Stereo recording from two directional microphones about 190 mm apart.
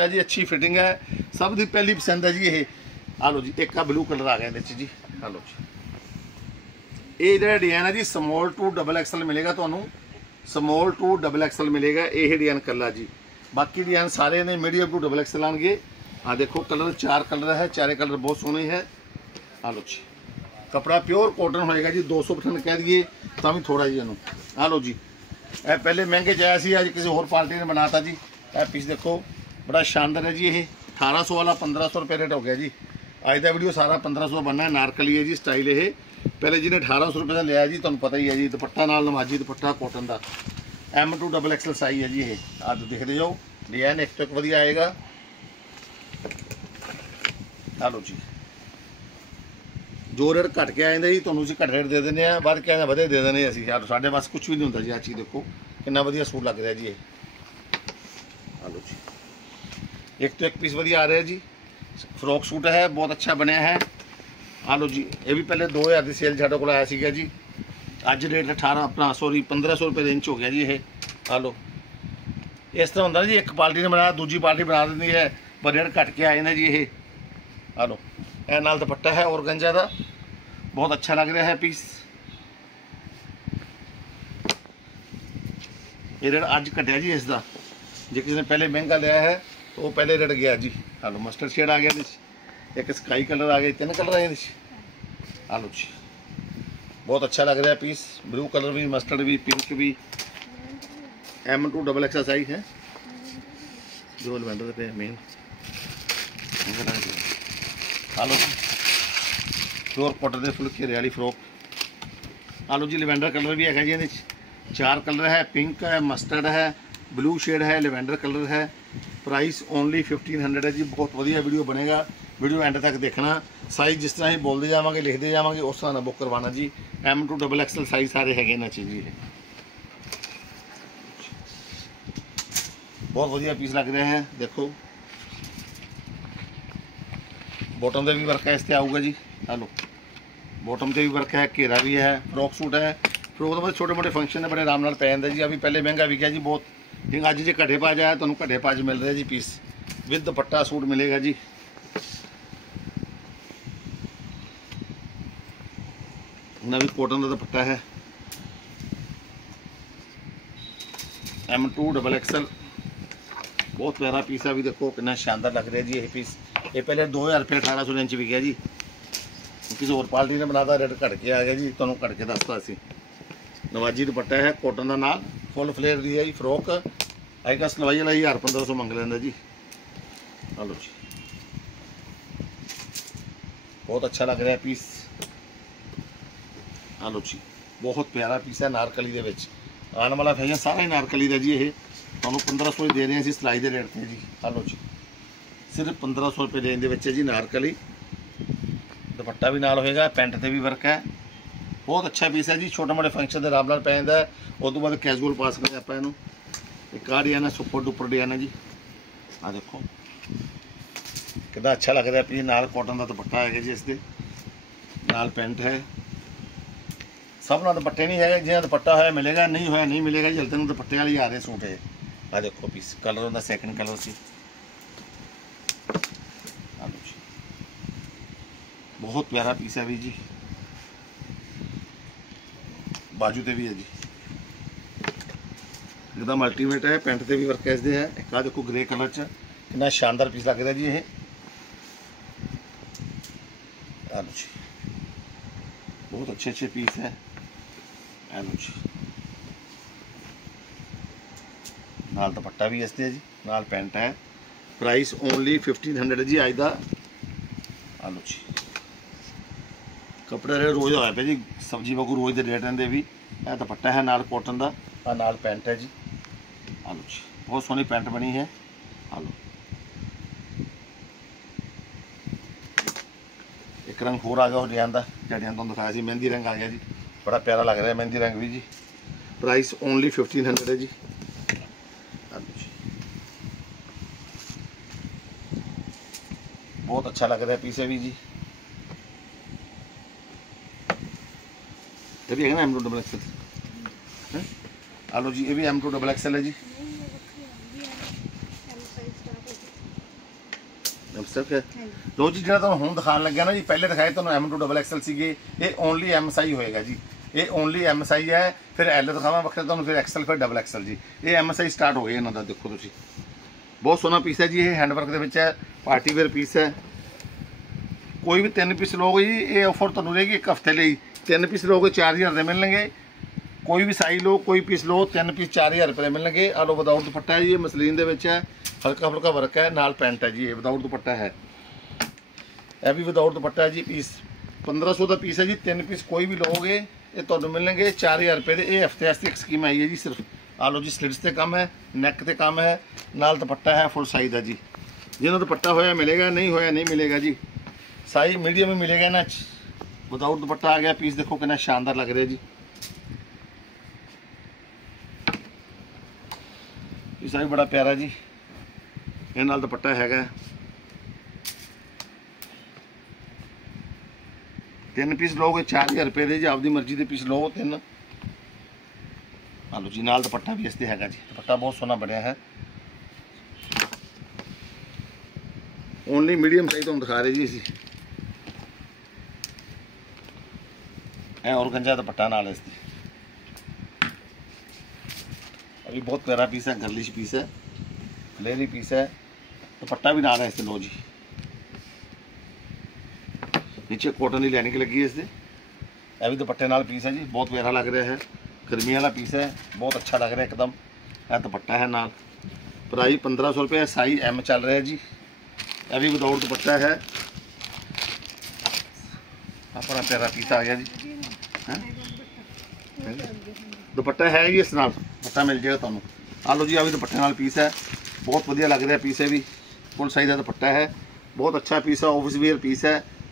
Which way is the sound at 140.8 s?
30° left (ahead or behind).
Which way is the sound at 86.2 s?
25° left (ahead or behind).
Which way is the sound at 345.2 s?
35° left (ahead or behind).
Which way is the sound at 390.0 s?
30° left (ahead or behind).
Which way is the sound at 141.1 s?
25° left (ahead or behind).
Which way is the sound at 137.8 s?
35° left (ahead or behind).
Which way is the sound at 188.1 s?
30° left (ahead or behind).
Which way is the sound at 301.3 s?
10° right (ahead or behind).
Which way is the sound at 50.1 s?
30° left (ahead or behind).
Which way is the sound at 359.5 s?
15° left (ahead or behind).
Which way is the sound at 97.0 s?
35° left (ahead or behind).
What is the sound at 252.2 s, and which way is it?
Speech, 40° left (ahead or behind).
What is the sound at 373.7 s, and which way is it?
Typewriter, 35° left (ahead or behind).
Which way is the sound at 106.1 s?
50° left (ahead or behind).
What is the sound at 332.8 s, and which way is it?
A man's voice, 30° left (ahead or behind).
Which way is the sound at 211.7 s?
45° left (ahead or behind).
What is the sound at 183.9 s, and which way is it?
Speech, 35° left (ahead or behind).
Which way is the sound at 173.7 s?
25° left (ahead or behind).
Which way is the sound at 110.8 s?
35° left (ahead or behind).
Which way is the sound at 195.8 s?
35° left (ahead or behind).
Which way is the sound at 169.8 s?
30° left (ahead or behind).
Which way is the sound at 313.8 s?
5° left (ahead or behind).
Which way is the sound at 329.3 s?
30° left (ahead or behind).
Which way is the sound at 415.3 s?
10° right (ahead or behind).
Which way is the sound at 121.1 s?
25° left (ahead or behind).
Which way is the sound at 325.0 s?
30° left (ahead or behind).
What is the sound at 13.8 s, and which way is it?
A man's voice, 30° left (ahead or behind).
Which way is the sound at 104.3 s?
15° left (ahead or behind).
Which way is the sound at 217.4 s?
25° left (ahead or behind).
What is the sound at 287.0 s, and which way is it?
Speech, 30° left (ahead or behind).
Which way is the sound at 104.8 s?
30° left (ahead or behind).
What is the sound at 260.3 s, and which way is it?
Speech, 30° left (ahead or behind).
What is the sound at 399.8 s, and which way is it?
Speech, 30° left (ahead or behind).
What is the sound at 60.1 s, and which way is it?
Speech, 30° left (ahead or behind).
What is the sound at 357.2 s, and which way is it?
Speech, 30° left (ahead or behind).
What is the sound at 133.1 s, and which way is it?
Speech, 35° left (ahead or behind).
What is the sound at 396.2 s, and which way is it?
A man's voice, 35° left (ahead or behind).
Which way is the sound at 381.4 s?
35° left (ahead or behind).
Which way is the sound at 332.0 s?
45° left (ahead or behind).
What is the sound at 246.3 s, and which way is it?
Speech, 35° left (ahead or behind).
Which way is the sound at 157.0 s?
25° left (ahead or behind).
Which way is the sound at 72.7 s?
35° left (ahead or behind).